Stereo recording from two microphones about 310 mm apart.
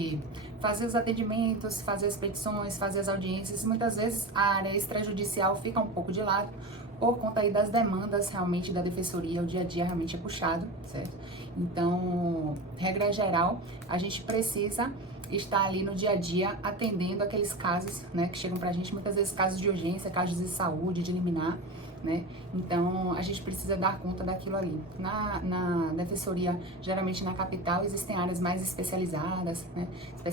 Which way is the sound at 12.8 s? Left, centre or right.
Centre.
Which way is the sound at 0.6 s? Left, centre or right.
Centre.